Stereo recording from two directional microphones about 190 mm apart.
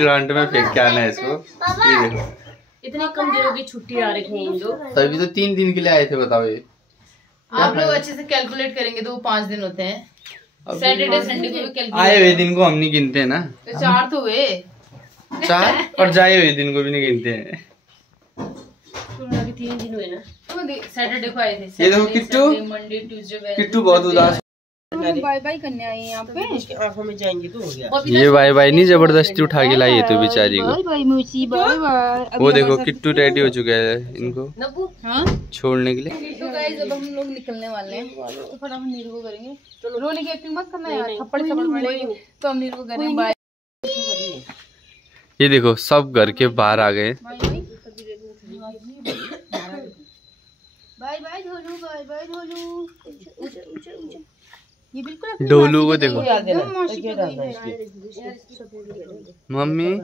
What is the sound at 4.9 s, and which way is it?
Speech, 20° left (ahead or behind).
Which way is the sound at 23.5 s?
20° left (ahead or behind).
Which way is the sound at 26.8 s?
35° right (ahead or behind).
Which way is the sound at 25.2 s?
10° right (ahead or behind).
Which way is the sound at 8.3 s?
5° right (ahead or behind).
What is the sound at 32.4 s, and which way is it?
Speech, 5° left (ahead or behind).